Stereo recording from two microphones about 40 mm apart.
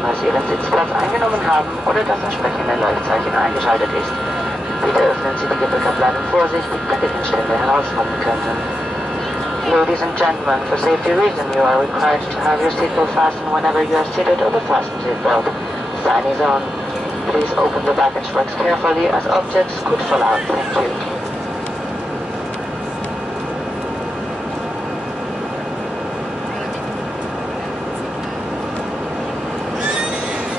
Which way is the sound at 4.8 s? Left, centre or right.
Centre.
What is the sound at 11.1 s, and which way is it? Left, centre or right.
Speech, centre.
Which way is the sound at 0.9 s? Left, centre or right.
Centre.